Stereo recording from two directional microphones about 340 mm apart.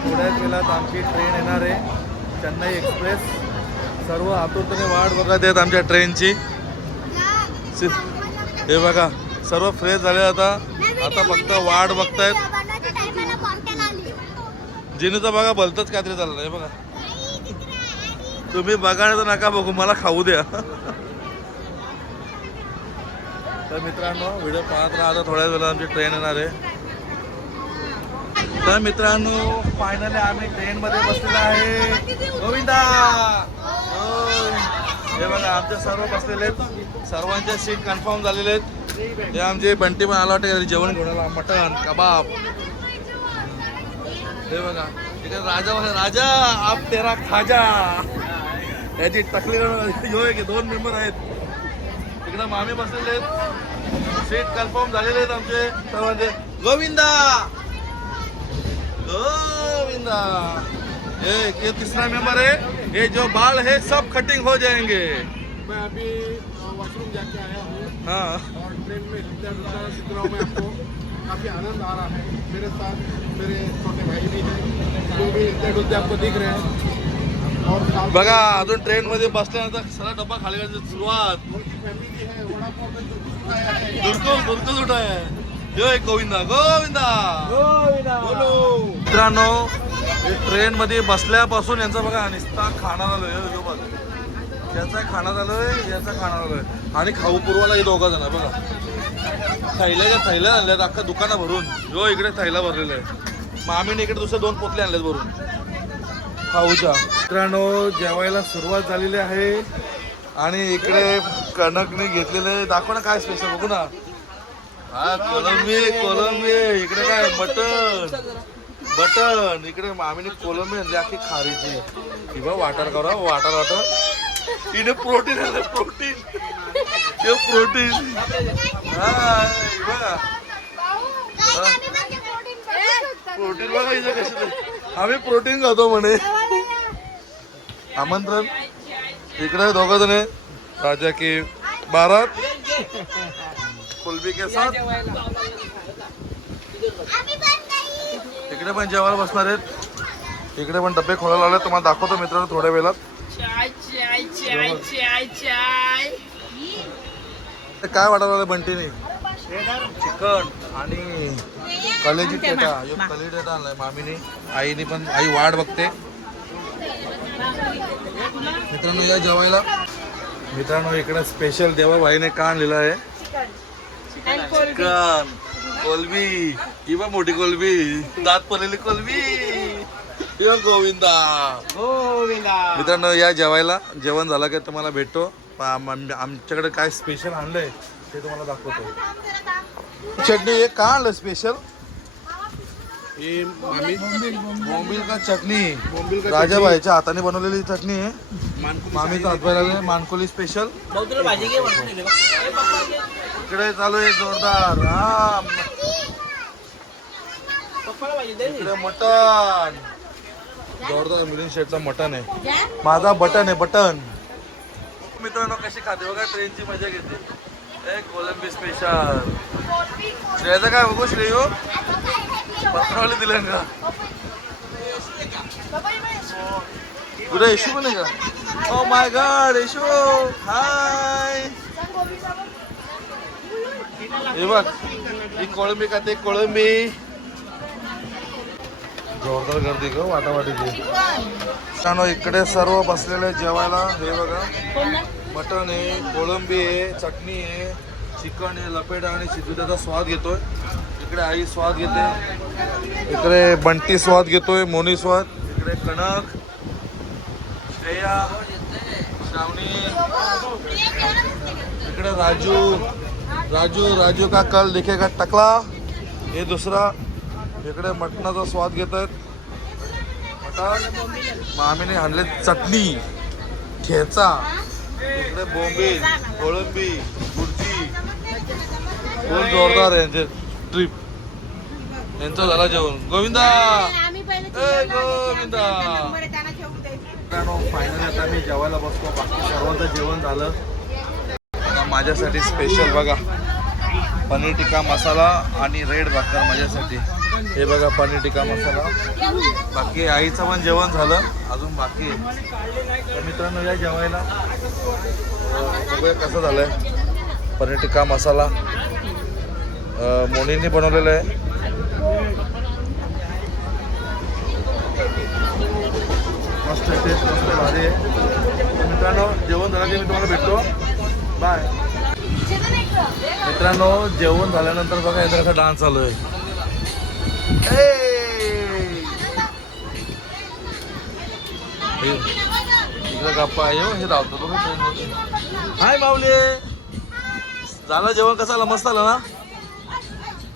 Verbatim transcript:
थोड्याच वेळात आमची ट्रेन येणार आहे, चेन्नई एक्सप्रेस. सर्व आतुरतेने वाट बघत आहेत आमच्या ट्रेनची. हे बघा सर्व फ्रेश झाले, आता आता फक्त वाट बघतायत. जिनूचं बघा भलतंच काहीतरी चाललं आहे बघा. तुम्ही बघा तर नका बघू, मला खाऊ द्या. तर मित्रांनो व्हिडिओ पाहत राहा, आता थोड्या वेळात आमची ट्रेन येणार आहे. तर मित्रांनो फायनली आम्ही ट्रेनमध्ये बसलेलो आहे. गोविंदा हे बघा आमचे सर्व बसलेले आहेत, सर्वांच्या सीट कन्फर्म झालेले आहेत. हे आमचे बंटी पण आला वाटतं जेवण घेऊन आला, मटण कबाब. हे बघा इकडे राजा बघा, राजा आप तेरा खाजा. याची टकली की दोन मेंबर आहेत. इकडे मामी बसलेले आहेत, सीट कन्फर्म झालेले आहेत आमचे सर्वांचे. गोविंदा गोविंदा एक ये तीसरा मेंबर है. ये जो बाल है सब कटिंग हो जाएंगे. मैं अभी वॉशरूम जाके आया हूँ. हाँ और ट्रेन में जितना में आपको काफ़ी आनंद आ रहा है. मेरे साथ मेरे छोटे भाई भी हैं जो भी इतने आपको दिख रहे हैं. और बघा अजून ट्रेनमध्ये बसल्यानंतर सगळा डब्बा खाली करायची सुरुवात. फॅमिली है वडापाव दुर्गुस दुर्गुस उठाया है. जय गोविंदा गोविंदा गोविंदा बोलो. मित्रांनो ट्रेन मध्ये बसल्यापासून यांचा बघा निस्ता खाना झालोय. याचा खाना झालोय, याचा खाना झालोय आणि खाऊ पुरवाला हे दोघा जण बघा. थैल्या थैल्या आणल्यात अख्खा दुकाना भरून. जो इकडे थैला भरलेला आहे. मामीने इकडे दुसरे दोन पोतले आणलेत भरून खाऊच्या. मित्रांनो जेवायला सुरुवात झालेली आहे आणि इकडे कणकने घेतलेले. दाखव ना काय स्पेशल बघू ना. हा कोलंबी कोलंबी. इकडे काय मटन बटन. इकडे मामीने कोलंबी आणली अख्खी खारीची. किंवा वाटर करा वाटर वाटर. इकडे प्रोटीन आलं प्रोटीन किंवा प्रोटीन. हा बघा प्रोटीन बघा इथं कशी. आम्ही प्रोटीन खातो म्हणे. आमंत्रण इकडे दोघं जण राजा की बारात कुलबी के साथ. इकडे पण जेवायला बसणार आहेत. इकडे पण डबे खोलायला लावले. तुम्हाला दाखवतो मित्रांनो थोड्या वेळात. काय वाटायला बंटीने चिकन आणि कलेजी टेटा. कलेजी टेटा आणलाय मामीने. आईने पण आई वाट बघते. मित्रांनो या जेवायला. मित्रांनो इकडे स्पेशल देवाबाईने का आणलेला आहे चिकन कोलबी किंवा मोठी कोलबी दात पडलेली कोलबी गोविंदा गोविंदा. मित्रांनो या जेवायला, जेवण झालं की तुम्हाला भेटतो. आमच्याकडे काय स्पेशल आणलंय ते तुम्हाला दाखवतो. चटणी एक का आणलं स्पेशल? बोंबील का चटणी राजाबाईच्या हाताने बनवलेली चटणी आहे. मामीचा हातभाई लागले मानकोली स्पेशल. इकडे चालू आहे जोरदार. हा इकडे मटन जोरदार मिलिंद शेटचा मटन आहे. माझा बटन आहे बटन. मित्रांनो कशी खाते बघा, ट्रेनची मजा घेते. कोलंबी स्पेशल. श्रेयाचं काय बघू श्रेय पत्रावली दिले का तुला? येशू पण आहे का? ओ माय गॉड येशू हाय. हे बघ ही कोळंबी खाते कोळंबी. जोरदार गर्दी ग वाटावाटीची. इकडे सर्व बसलेले जेवायला. हे बघा मटन आहे, कोळंबी आहे, चटणी आहे, चिकन आहे, लपेटा आणि शिजू त्याचा स्वाद घेतोय. इकडे आई स्वाद घेते, इकडे बंटी स्वाद घेतोय, मोनी स्वाद, इकडे कणक, श्रेया, श्रावणी, इकडे राजू राजू राजू का कल दिखेगा टकला. हे दुसरा. इकडे मटणाचा स्वाद घेत आहेत. मटण मामीने आणले चटणी ठेचा. इकडे बोंबील कोळंबी गुर्जी. खूप जोरदार आहे यांचे ट्रिप. यांचं झाला जेवण. गोविंदा ए गोविंदा. फायनली आता मी जेवायला बसतो. बाकी सर्वांचं जेवण झालं. माझ्यासाठी स्पेशल बघा पनीर टिक्का मसाला आणि रेड भाकर माझ्यासाठी. हे बघा पनीर टिक्का मसाला. बाकी आईचं पण जेवण झालं, अजून बाकी. तर मित्रांनो या जेवायला बघूया कसं झालंय. पनीर टिक्का मसाला मोनीने बनवलेलं आहे. मस्त टेस्ट मस्त भारी आहे. मित्रांनो जेवण झालं की मी तुम्हाला भेटतो. बाय. मित्रांनो जेवण झाल्यानंतर बघा इथं कसा डान्स चालू आहे. इकडे गप्पा आहे हे धावतो बघा ट्रेनमध्ये. हाय माऊली. झालं जेवण कसं आलं? मस्त आलं ना?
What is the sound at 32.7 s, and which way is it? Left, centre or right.
Speech, centre.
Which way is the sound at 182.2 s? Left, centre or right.
Left.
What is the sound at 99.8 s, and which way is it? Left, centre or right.
Speech, centre.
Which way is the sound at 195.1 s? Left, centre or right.
Centre.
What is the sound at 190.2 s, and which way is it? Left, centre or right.
Speech, centre.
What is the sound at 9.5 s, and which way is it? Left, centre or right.
Speech, centre.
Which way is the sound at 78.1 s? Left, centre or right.
Centre.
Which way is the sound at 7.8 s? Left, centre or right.
Centre.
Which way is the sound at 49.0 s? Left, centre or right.
Centre.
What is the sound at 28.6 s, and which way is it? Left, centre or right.
Speech, centre.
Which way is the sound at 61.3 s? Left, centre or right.
Centre.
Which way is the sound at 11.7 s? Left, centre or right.
Centre.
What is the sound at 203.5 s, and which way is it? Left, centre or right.
Speech, centre.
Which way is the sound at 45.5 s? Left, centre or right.
Centre.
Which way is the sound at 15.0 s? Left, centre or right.
Centre.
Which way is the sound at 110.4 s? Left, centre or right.
Centre.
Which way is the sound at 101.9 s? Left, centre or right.
Centre.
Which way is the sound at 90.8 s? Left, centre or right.
Centre.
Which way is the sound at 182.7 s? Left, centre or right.
Centre.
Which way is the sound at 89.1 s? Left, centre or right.
Centre.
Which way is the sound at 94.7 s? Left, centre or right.
Centre.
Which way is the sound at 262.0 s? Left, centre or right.
Centre.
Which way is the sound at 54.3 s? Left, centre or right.
Centre.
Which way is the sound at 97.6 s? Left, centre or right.
Centre.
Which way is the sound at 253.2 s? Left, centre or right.
Centre.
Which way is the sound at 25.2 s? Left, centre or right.
Centre.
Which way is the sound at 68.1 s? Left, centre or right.
Centre.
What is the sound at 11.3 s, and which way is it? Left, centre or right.
Speech, right.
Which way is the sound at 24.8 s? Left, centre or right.
Left.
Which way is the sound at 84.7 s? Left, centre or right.
Centre.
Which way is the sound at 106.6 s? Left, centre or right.
Centre.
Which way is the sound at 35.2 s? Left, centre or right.
Centre.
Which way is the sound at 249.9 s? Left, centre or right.
Centre.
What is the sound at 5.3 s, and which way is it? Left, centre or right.
Speech, centre.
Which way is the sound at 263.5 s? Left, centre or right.
Centre.